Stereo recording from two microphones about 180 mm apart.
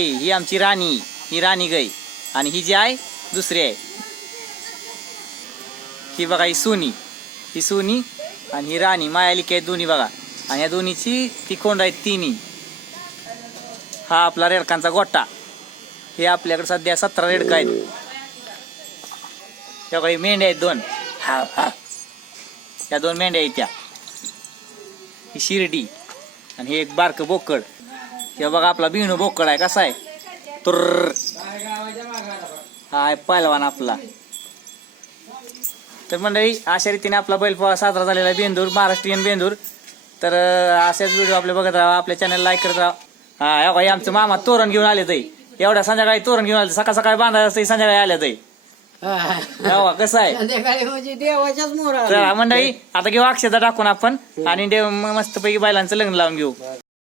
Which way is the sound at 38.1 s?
10° left (ahead or behind).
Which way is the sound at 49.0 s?
25° right (ahead or behind).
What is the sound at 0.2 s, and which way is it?
Speech, 5° left (ahead or behind).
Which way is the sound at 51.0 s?
55° right (ahead or behind).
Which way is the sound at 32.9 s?
20° left (ahead or behind).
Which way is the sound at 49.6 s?
25° left (ahead or behind).